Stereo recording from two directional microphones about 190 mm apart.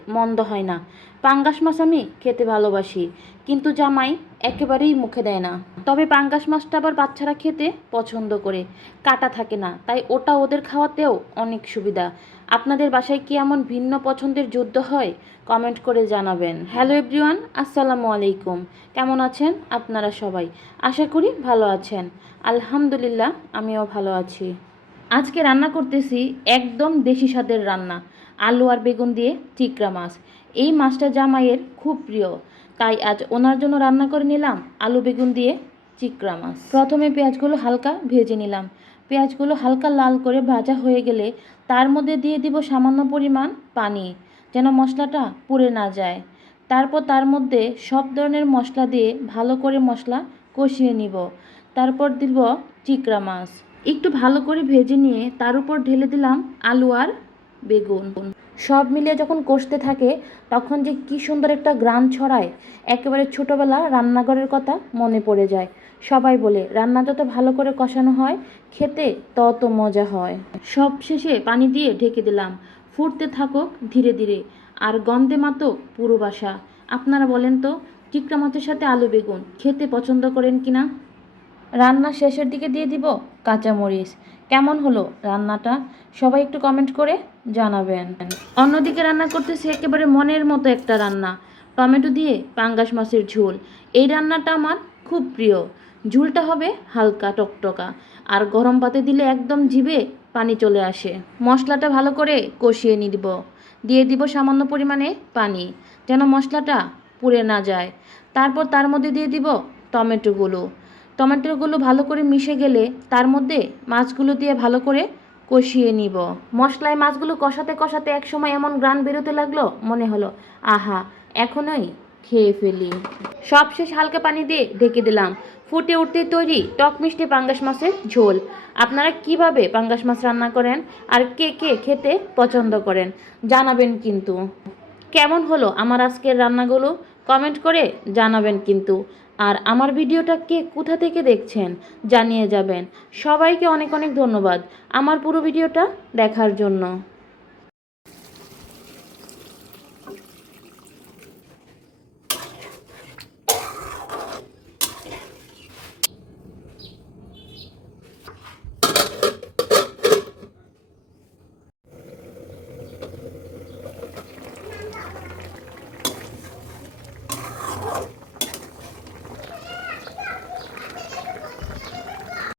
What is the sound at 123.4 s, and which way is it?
A woman's voice, 10° left (ahead or behind).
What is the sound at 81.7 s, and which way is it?
A woman's voice, 5° left (ahead or behind).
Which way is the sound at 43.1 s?
Centre (ahead or behind).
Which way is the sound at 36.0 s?
5° left (ahead or behind).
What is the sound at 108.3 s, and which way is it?
A woman's voice, 5° left (ahead or behind).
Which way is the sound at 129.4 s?
10° left (ahead or behind).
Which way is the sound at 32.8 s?
5° left (ahead or behind).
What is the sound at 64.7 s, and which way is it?
A woman's voice, 10° left (ahead or behind).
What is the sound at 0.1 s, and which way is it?
A woman's voice, 5° left (ahead or behind).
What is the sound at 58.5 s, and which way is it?
A woman's voice, 15° left (ahead or behind).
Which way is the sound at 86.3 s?
Centre (ahead or behind).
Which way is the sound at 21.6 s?
5° left (ahead or behind).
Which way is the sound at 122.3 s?
20° left (ahead or behind).